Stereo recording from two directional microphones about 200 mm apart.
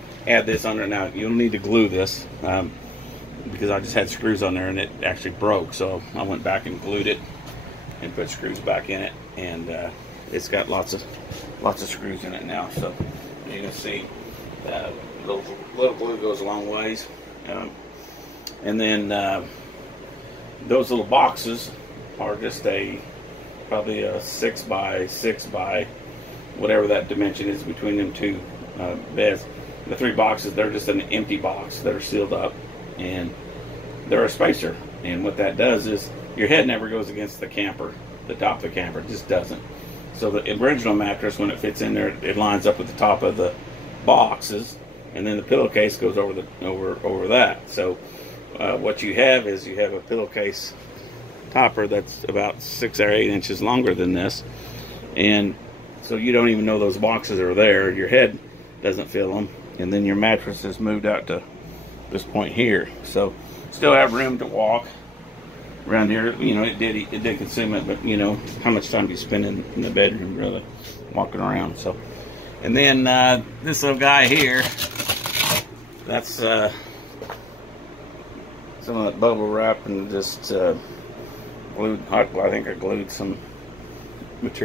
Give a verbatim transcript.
add this on there. Now you'll need to glue this um, because I just had screws on there and it actually broke, so I went back and glued it and put screws back in it, and uh, it's got lots of lots of screws in it now. So you can see uh, little, little glue goes a long ways. Um, and then uh, those little boxes are just a probably a six by six by whatever that dimension is between them two uh, beds. The three boxes, they're just an empty box that are sealed up, and they're a spacer. And what that does is your head never goes against the camper, the top of the camper. It just doesn't. So the original mattress, when it fits in there, it lines up with the top of the boxes, and then the pillowcase goes over the over over that. So uh, what you have is you have a pillowcase topper that's about six or eight inches longer than this, and so you don't even know those boxes are there. Your head doesn't feel them, and then your mattress is moved out to this point here. So still have room to walk around here. You know, it did it did consume it, but you know how much time do you spend in, in the bedroom really walking around? So, and then uh, this little guy here, that's uh, some of that bubble wrap and just uh, glued. I think I glued some material.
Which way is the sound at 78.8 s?
15° left (ahead or behind).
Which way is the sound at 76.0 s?
15° left (ahead or behind).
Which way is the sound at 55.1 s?
10° left (ahead or behind).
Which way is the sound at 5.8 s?
5° left (ahead or behind).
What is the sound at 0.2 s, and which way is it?
Speech, 5° left (ahead or behind).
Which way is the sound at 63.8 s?
5° left (ahead or behind).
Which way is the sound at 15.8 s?
20° left (ahead or behind).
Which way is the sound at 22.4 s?
10° left (ahead or behind).